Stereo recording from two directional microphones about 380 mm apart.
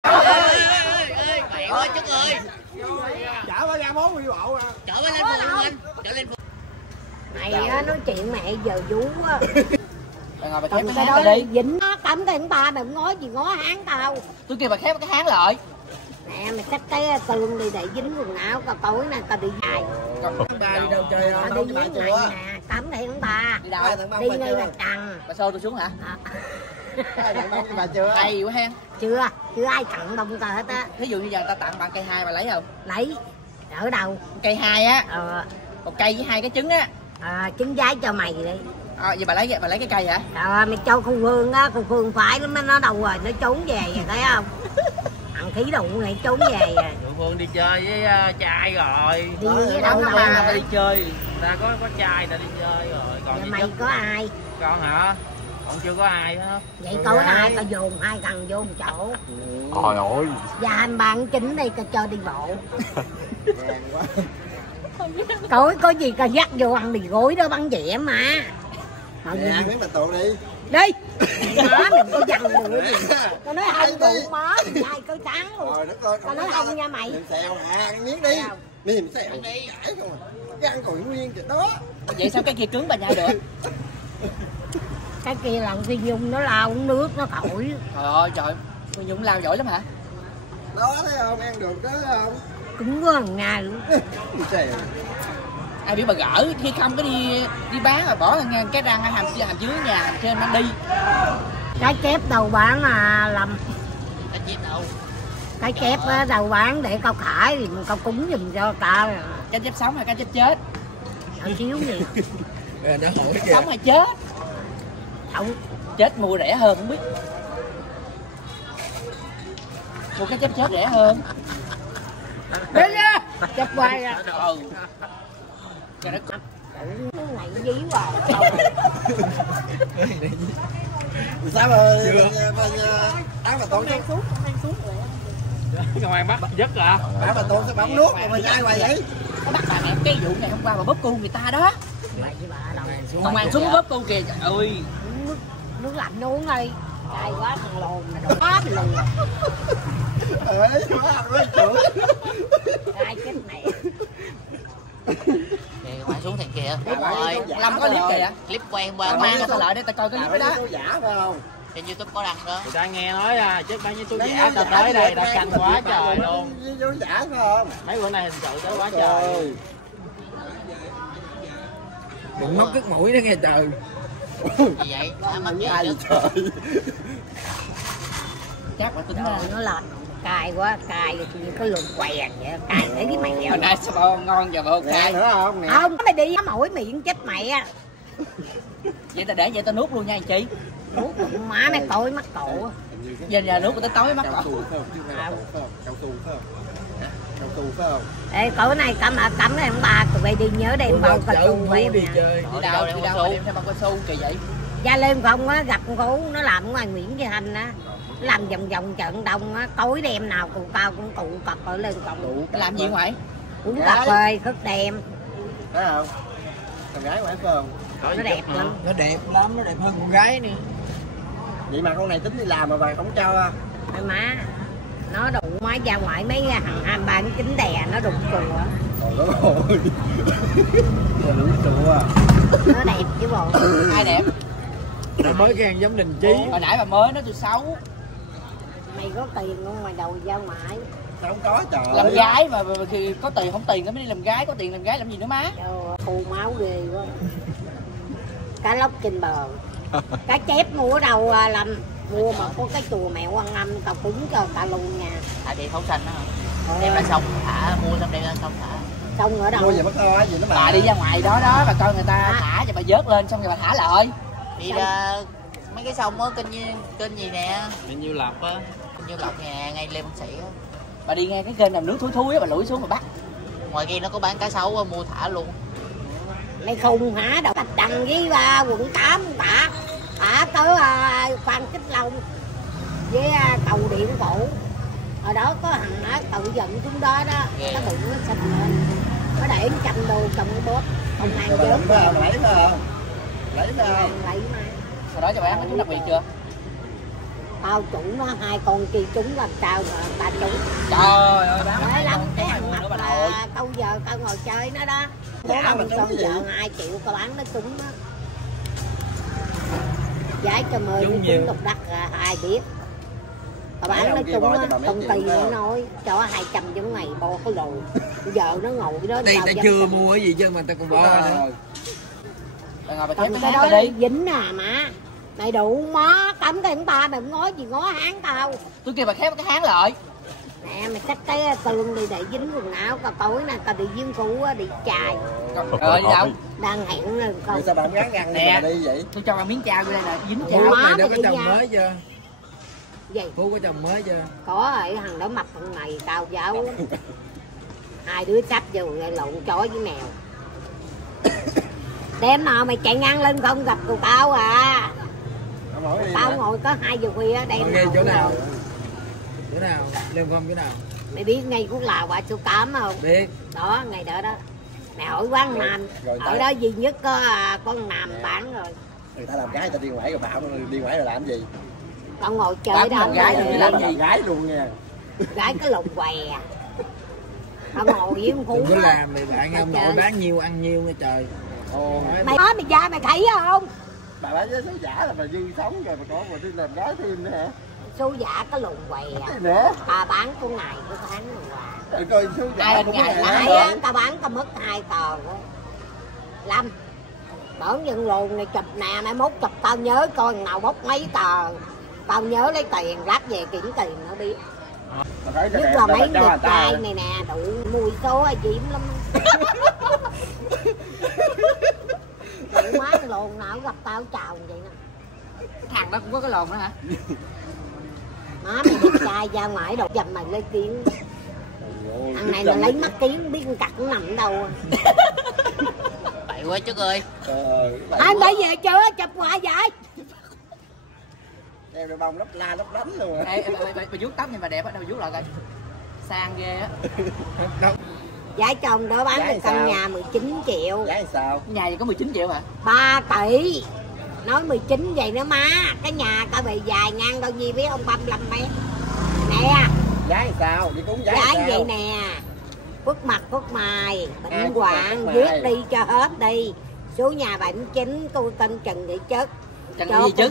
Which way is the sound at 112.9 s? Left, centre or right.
Right.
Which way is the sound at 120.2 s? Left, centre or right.
Centre.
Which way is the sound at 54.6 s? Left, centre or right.
Left.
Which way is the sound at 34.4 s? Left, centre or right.
Centre.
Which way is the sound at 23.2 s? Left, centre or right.
Centre.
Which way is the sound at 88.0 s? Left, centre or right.
Centre.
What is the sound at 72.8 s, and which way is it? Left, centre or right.
A woman's voice, right.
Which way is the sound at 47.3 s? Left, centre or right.
Left.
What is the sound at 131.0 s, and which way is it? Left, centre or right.
A man's voice, right.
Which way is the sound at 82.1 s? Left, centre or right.
Centre.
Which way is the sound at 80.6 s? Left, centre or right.
Right.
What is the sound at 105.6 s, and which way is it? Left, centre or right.
Speech, centre.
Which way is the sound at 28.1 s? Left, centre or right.
Centre.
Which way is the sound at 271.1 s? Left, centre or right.
Centre.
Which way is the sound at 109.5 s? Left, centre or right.
Centre.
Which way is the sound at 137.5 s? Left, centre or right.
Right.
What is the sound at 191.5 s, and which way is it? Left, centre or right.
Speech, centre.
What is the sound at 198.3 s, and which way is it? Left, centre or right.
Speech, centre.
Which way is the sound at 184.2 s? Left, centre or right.
Centre.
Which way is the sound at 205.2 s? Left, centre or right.
Centre.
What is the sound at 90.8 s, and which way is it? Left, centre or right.
A woman's voice, right.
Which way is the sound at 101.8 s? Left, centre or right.
Centre.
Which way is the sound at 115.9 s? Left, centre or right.
Centre.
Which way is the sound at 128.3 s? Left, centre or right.
Centre.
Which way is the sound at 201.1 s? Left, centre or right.
Right.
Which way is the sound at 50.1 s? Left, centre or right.
Centre.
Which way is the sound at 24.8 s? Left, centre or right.
Centre.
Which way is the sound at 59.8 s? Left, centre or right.
Centre.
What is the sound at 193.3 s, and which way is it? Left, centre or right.
Speech, centre.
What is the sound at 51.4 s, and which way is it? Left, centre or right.
Speech, left.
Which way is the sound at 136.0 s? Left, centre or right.
Centre.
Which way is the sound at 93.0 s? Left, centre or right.
Centre.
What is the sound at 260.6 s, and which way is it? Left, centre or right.
Speech, centre.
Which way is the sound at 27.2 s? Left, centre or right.
Right.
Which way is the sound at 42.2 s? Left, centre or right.
Centre.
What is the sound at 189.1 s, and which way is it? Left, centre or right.
Speech, centre.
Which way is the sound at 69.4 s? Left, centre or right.
Right.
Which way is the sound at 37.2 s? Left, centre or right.
Centre.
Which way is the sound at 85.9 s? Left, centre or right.
Centre.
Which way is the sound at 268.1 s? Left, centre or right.
Centre.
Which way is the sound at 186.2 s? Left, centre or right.
Centre.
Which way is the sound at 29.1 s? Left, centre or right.
Centre.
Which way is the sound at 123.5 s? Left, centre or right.
Centre.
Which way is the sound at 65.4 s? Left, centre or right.
Centre.